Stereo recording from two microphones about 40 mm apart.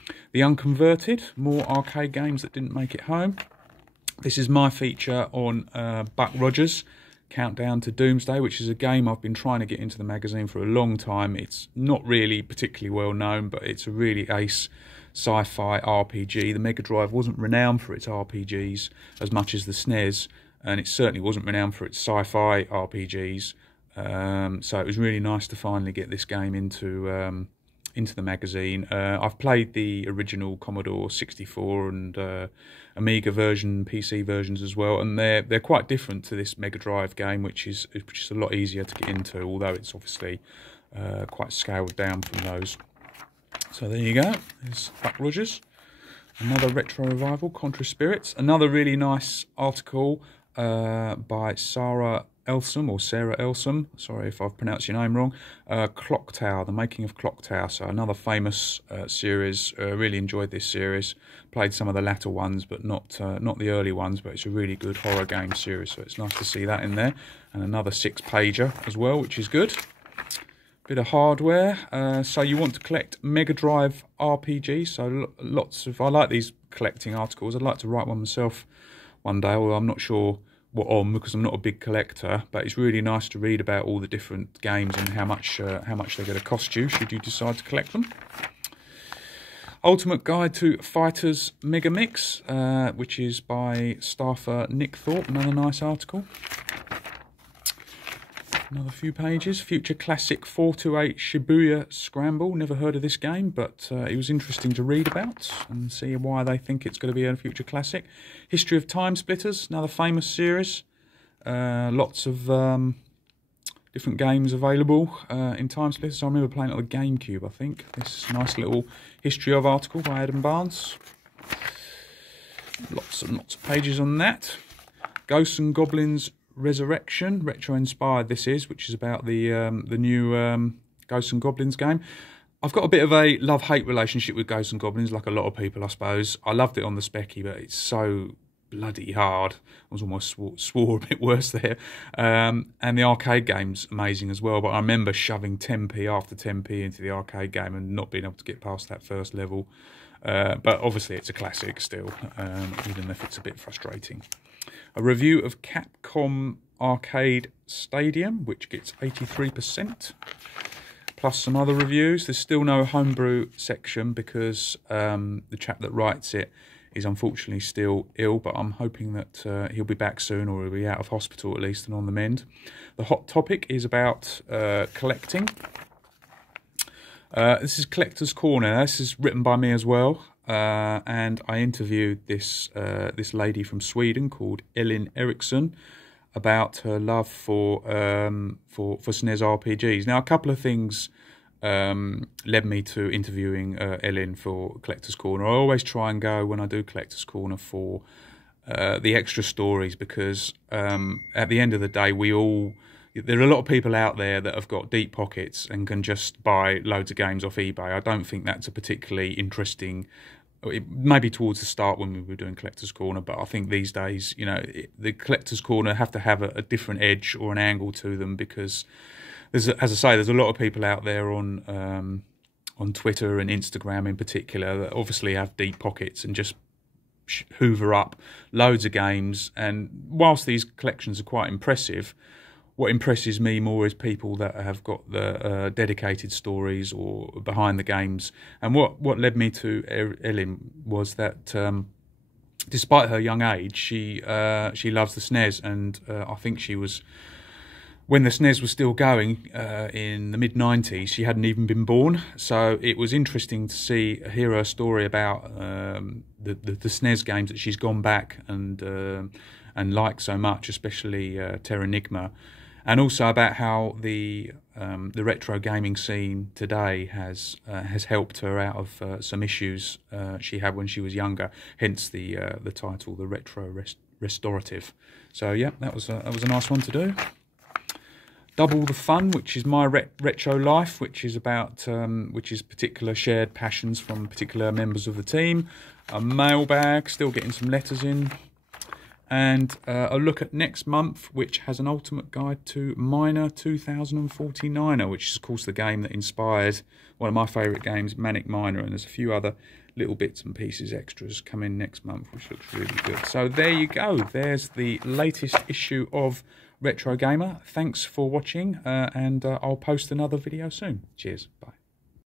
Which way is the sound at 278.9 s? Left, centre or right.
Right.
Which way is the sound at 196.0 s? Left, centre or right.
Centre.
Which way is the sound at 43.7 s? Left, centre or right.
Right.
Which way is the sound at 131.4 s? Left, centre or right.
Centre.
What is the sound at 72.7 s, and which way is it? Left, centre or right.
Speech, right.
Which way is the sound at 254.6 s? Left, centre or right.
Right.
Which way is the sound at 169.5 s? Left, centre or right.
Centre.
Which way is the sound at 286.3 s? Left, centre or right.
Centre.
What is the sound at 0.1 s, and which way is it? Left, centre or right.
Speech, right.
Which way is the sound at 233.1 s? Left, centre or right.
Right.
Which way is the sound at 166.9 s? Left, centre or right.
Right.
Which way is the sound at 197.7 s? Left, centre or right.
Centre.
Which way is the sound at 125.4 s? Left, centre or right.
Right.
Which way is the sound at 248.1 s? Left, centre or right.
Right.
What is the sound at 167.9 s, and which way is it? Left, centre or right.
Speech, centre.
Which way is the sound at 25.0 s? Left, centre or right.
Right.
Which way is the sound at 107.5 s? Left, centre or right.
Right.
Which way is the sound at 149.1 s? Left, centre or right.
Right.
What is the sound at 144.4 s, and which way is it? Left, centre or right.
Speech, centre.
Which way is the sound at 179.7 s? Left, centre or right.
Right.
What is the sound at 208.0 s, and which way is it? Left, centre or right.
Speech, right.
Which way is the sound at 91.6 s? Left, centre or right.
Right.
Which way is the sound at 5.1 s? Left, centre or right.
Right.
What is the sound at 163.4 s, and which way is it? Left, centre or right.
Speech, right.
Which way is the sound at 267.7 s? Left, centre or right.
Centre.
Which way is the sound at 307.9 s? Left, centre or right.
Right.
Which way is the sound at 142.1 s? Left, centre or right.
Centre.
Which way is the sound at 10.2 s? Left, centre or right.
Right.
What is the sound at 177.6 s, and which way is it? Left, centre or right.
Speech, right.